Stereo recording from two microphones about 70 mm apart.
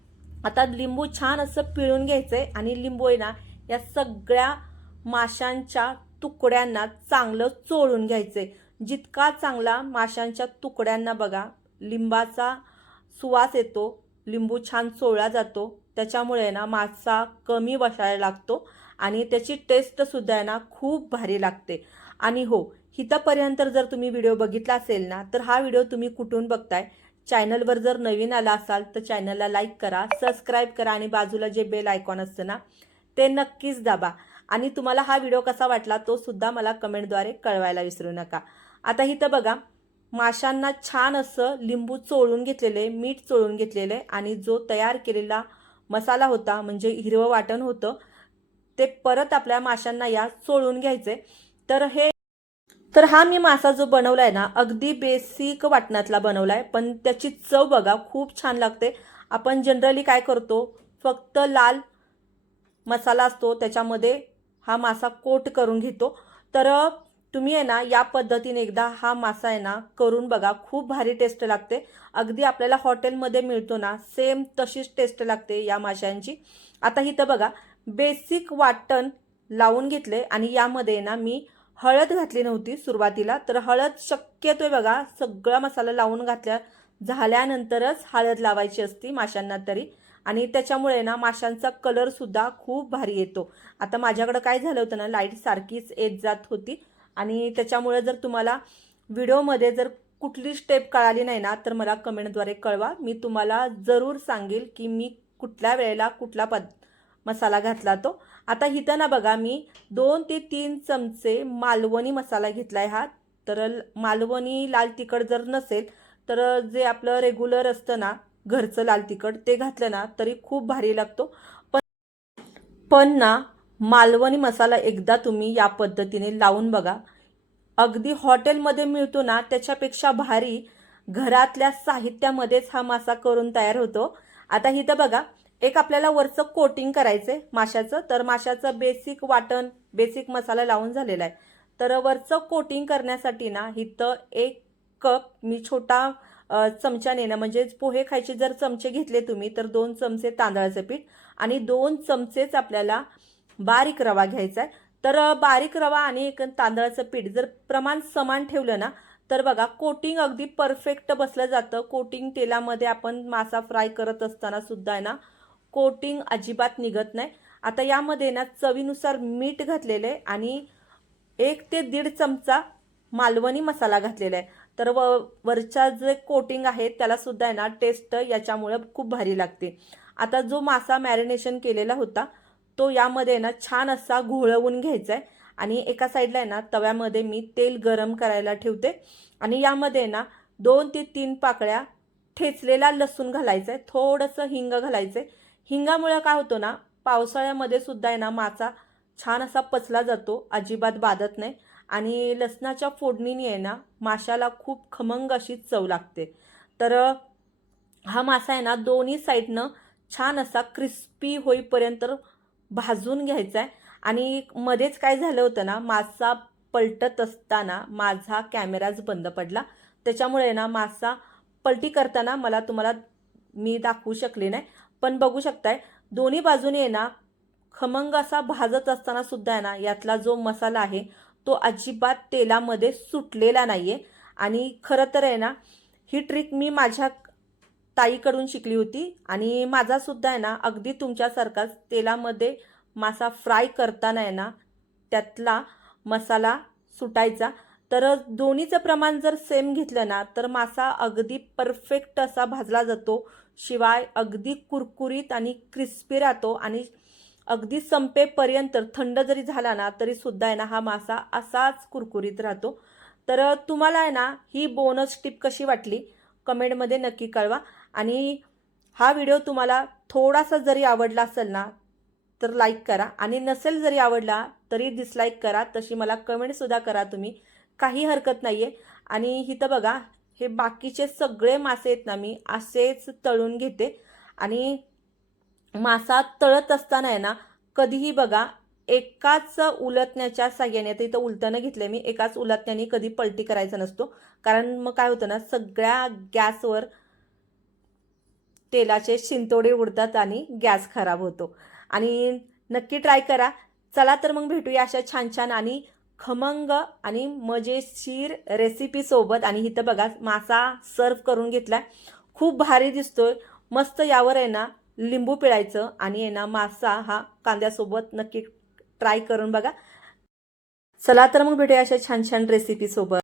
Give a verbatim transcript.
आता लिंबू छान असं पिळून घ्यायचंय आणि लिंबू आहे ना या सगळ्या माशांच्या तुकड्यांना चांगलं चोळून घ्यायचंय। जितका चांगला माशांच्या तुकड्यांना बघा लिंबाचा सुवास येतो, लिंबू छान चोळला जातो, त्याच्यामुळे ना मासा कमी बसायला लागतो आणि त्याची टेस्ट सुद्धा आहे ना खूप भारी लागते। आणि हो, इथपर्यंत जर तुम्ही व्हिडिओ बघितला असेल ना तर हा व्हिडिओ तुम्ही कुठून बघताय, चॅनलवर जर नवीन आला असाल तर चॅनलला लाईक करा, सबस्क्राईब करा आणि बाजूला जे बेल आयकॉन असतं ना ते नक्कीच दाबा। आणि तुम्हाला हा व्हिडिओ कसा वाटला तो सुद्धा मला कमेंटद्वारे कळवायला विसरू नका। आता इथं बघा माशांना छान असं लिंबू चोळून घेतलेले, मीठ चोळून घेतलेले आणि जो तयार केलेला मसाला होता म्हणजे हिरवं वाटण होतं ते परत आपल्या माशांना या चोळून घ्यायचे। तर हे तर हा मी मासा जो बनवलाय ना अगदी बेसिक वाटणातला बनवलाय, पण त्याची चव बघा खूप छान लागते। आपण जनरली काय करतो, फक्त लाल मसाला असतो त्याच्यामध्ये हा मासा कोट करून घेतो। तर तुम्ही आहे ना या पद्धतीने एकदा हा मासा आहे ना करून बघा, खूप भारी टेस्ट लागते। अगदी आपल्याला हॉटेलमध्ये मिळतो ना सेम तशीच टेस्ट लागते या माशांची। आता इथं बघा बेसिक वाटण लावून घेतले आणि यामध्ये ना मी हळद घातली नव्हती सुरुवातीला, तर हळद शक्यतोय बघा सगळा मसाला लावून घातल्या झाल्यानंतरच हळद लावायची असती माशांना तरी, आणि त्याच्यामुळे ना माशांचा कलर सुद्धा खूप भारी येतो। आता माझ्याकडे काय झालं होतं ना लाईट सारखीच येत जात होती आणि त्याच्यामुळे जर तुम्हाला व्हिडिओमध्ये जर कुठली स्टेप कळाली नाही ना तर मला कमेंटद्वारे कळवा, मी तुम्हाला जरूर सांगेल की मी कुठल्या वेळेला कुठला पद मसाला घातला तो। आता इथं ना बघा मी दोन ते तीन चमचे मालवणी मसाला घेतलाय हा। तर मालवणी लाल तिखट जर नसेल तर जे आपलं रेग्युलर असतं ना घरचं लाल तिखट ते घातलं ना तरी खूप भारी लागतो। पण पण ना मालवणी मसाला एकदा तुम्ही या पद्धतीने लावून बघा, अगदी हॉटेलमध्ये मिळतो ना त्याच्यापेक्षा भारी घरातल्या साहित्यामध्येच हा मासा करून तयार होतो। आता इथं बघा एक आपल्याला वरचं कोटिंग करायचंय माशाचं, तर माशाचं बेसिक वाटण बेसिक मसाला लावून झालेला आहे। तर वरचं कोटिंग करण्यासाठी ना इथं एक कप मी छोटा चमच्याने ना म्हणजे पोहे खायचे जर चमचे घेतले तुम्ही तर दोन चमचे तांदळाचं पीठ आणि दोन चमचेच आपल्याला बारीक रवा घ्यायचा आहे। तर बारीक रवा आणि एक तांदळाचं पीठ जर प्रमाण समान ठेवलं ना तर बघा कोटिंग अगदी परफेक्ट बसलं जातं। कोटिंग तेलामध्ये आपण मासा फ्राय करत असताना सुद्धा आहे ना कोटिंग अजिबात निघत नाही। आता यामध्ये ना चवीनुसार मीठ घातलेले आणि एक ते दीड चमचा मालवणी मसाला घातलेला आहे। तर व वरच्या जे कोटिंग आहे त्याला सुद्धा आहे ना टेस्ट याच्यामुळे खूप भारी लागते। आता जो मासा मॅरिनेशन केलेला होता तो यामध्ये ना छान असा घोळवून घ्यायचा आहे आणि एका साईडला आहे ना तव्यामध्ये मी तेल गरम करायला ठेवते आणि यामध्ये ना दोन ते तीन पाकळ्या ठेचलेला लसूण घालायचा आहे, थोडंसं हिंग घालायचं आहे। हिंगामुळे काय होतं ना पावसाळ्यामध्ये सुद्धा आहे ना मासा छान असा पचला जातो, अजिबात बाधत नाही आणि लसणाच्या फोडणीने आहे ना माशाला खूप खमंग अशी चव लागते। तर हा मासा आहे ना दोन्ही साईडनं छान असा क्रिस्पी होईपर्यंत भाजून घ्यायचा आहे। आणि मध्येच काय झालं होतं ना मासा पलटत असताना माझा कॅमेराच बंद पडला, त्याच्यामुळे ना मासा पलटी करताना मला तुम्हाला मी दाखवू शकले नाही। पण बघू शकताय दोन्ही बाजूने आहे ना खमंग असा भाजत असताना सुद्धा आहे ना यातला जो मसाला आहे तो अजिबात तेलामध्ये सुटलेला नाहीये। आणि खरं तर आहे ना ही ट्रिक मी माझ्या ताईकडून शिकली होती आणि माझा सुद्धा आहे ना अगदी तुमच्यासारखाच तेलामध्ये मासा फ्राय करताना आहे ना त्यातला मसाला सुटायचा। तर दोन्हीचं प्रमाण जर सेम घेतलं ना तर मासा अगदी परफेक्ट असा भाजला जातो, शिवाय अगदी कुरकुरीत आणि क्रिस्पी राहतो आणि अगदी संपेपर्यंत थंड जरी झाला ना तरी सुद्धा आहे ना हा मासा असाच कुरकुरीत राहतो। तर तुम्हाला आहे ना ही बोनस टिप कशी वाटली कमेंटमध्ये नक्की कळवा आणि हा व्हिडिओ तुम्हाला थोडासा जरी आवडला असेल ना तर लाईक करा आणि नसेल जरी आवडला तरी डिसलाईक करा, तशी मला कमेंटसुद्धा करा तुम्ही, काही हरकत नाही आहे। आणि इथं बघा हे बाकीचे सगळे मासे आहेत ना मी असेच तळून घेते आणि मासा तळत असताना आहे ना कधीही बघा एकाच उलटण्याच्या साह्याने, तर इथं उलटणं घेतलं मी, एकाच उलटण्याने कधी पलटी करायचा नसतो, कारण मग काय होतं ना सगळ्या गॅसवर तेलाचे शिंतोडे उडतात आणि गॅस खराब होतो। आणि नक्की ट्राय करा। चला तर मग भेटूया अशा छान छान आणि खमंग आणि मजेशीर रेसिपी सोबत। आणि इथं बघा मासा सर्व करून घेतला, खूप भारी दिसतोय, मस्त। यावर आहे ना लिंबू पिळायचं आणि आहे ना मासा हा कांद्यासोबत नक्की ट्राय करून बघा। चला तर मग भेटूया अशा छान छान रेसिपी सोबत।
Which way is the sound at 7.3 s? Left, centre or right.
Right.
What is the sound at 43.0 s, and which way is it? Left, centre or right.
Speech, right.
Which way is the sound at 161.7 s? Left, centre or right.
Right.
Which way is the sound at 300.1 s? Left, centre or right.
Right.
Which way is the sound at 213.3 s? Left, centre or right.
Right.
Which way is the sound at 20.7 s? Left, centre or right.
Right.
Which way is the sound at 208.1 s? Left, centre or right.
Right.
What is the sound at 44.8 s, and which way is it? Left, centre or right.
A woman's voice, right.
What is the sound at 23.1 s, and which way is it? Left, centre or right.
Speech, right.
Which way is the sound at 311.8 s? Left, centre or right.
Right.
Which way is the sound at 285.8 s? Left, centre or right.
Right.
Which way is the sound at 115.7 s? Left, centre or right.
Right.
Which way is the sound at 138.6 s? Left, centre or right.
Right.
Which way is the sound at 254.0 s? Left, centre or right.
Right.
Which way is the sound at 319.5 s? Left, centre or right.
Right.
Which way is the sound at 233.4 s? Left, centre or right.
Right.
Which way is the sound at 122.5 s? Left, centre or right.
Right.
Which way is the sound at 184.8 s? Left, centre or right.
Right.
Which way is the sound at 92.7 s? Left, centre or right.
Right.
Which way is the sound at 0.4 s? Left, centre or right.
Right.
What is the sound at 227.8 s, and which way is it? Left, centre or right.
A woman's voice, right.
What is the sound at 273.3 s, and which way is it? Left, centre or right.
Speech, right.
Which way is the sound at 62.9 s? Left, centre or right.
Right.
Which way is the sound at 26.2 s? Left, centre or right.
Right.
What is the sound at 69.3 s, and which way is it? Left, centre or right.
A woman's voice, right.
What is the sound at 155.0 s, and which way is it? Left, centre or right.
Speech, right.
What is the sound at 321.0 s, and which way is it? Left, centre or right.
Speech, right.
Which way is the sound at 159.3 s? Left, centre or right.
Right.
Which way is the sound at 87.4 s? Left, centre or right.
Right.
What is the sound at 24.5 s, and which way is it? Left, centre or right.
A woman's voice, right.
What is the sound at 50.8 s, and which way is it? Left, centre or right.
A woman's voice, right.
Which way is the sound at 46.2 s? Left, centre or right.
Right.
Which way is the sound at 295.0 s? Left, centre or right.
Right.